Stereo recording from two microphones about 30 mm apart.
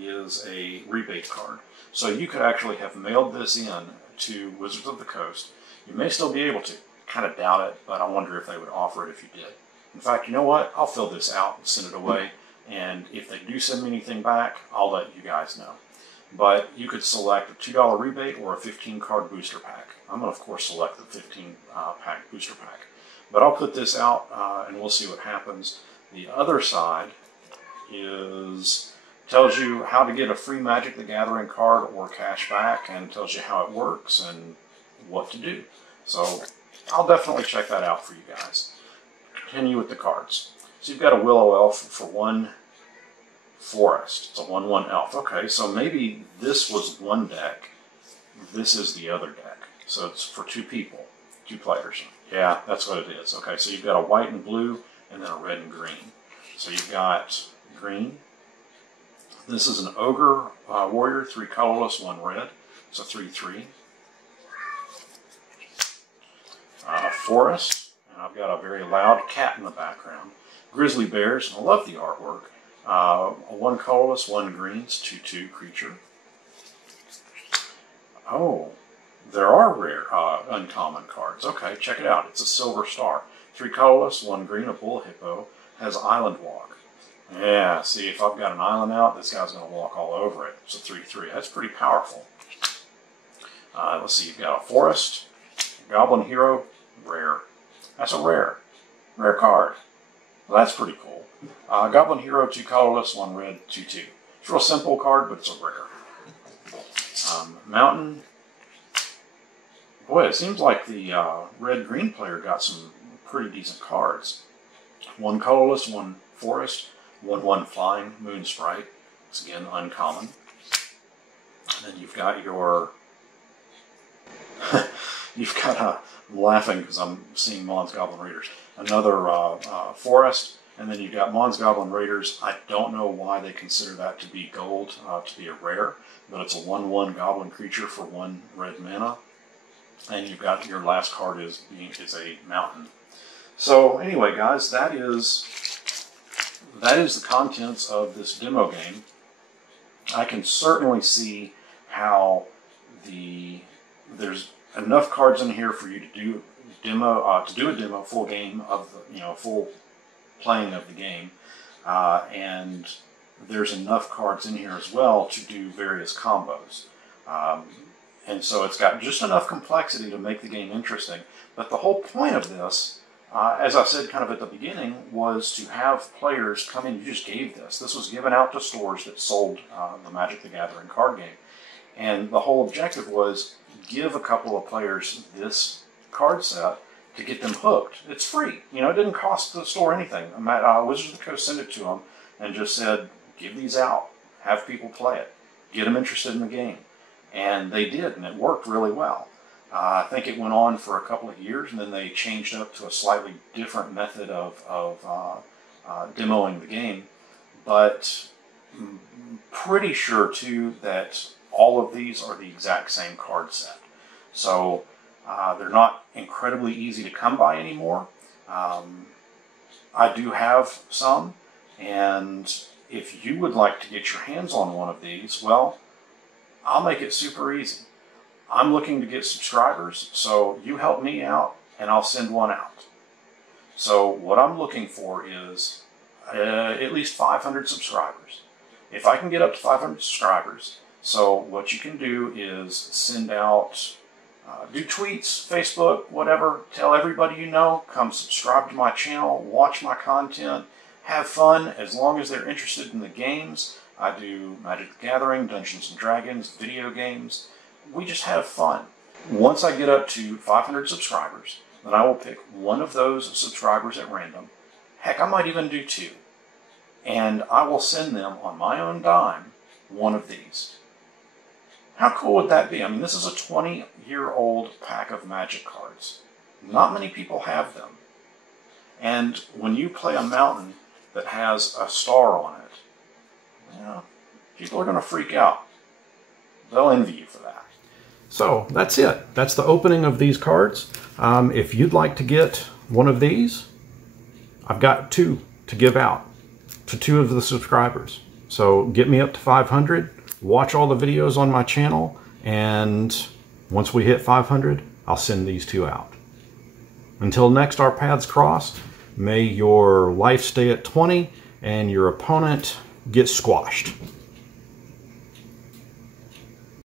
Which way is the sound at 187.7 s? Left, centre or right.
Right.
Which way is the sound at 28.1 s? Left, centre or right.
Right.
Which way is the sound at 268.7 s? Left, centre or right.
Right.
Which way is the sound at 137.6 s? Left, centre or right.
Right.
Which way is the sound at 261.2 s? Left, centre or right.
Right.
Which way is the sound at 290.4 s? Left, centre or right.
Centre.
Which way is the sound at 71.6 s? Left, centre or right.
Right.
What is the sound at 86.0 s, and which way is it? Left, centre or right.
Speech, right.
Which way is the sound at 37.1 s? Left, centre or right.
Centre.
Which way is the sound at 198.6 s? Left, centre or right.
Right.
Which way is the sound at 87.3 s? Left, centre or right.
Right.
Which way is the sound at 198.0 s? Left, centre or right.
Right.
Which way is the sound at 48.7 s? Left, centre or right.
Right.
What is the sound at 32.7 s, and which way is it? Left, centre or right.
Speech, right.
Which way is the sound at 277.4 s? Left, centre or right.
Right.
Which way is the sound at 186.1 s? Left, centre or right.
Right.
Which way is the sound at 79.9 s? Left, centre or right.
Right.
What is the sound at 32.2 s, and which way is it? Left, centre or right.
Speech, right.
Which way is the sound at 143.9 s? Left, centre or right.
Right.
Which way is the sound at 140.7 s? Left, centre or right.
Right.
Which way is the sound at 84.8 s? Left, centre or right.
Right.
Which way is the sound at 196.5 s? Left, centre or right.
Right.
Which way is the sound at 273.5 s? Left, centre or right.
Right.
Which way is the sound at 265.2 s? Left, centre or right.
Right.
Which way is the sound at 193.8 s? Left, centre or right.
Right.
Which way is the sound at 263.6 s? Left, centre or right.
Right.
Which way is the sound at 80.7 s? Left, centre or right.
Right.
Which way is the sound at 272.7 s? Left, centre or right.
Right.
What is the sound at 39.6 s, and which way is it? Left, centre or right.
Speech, centre.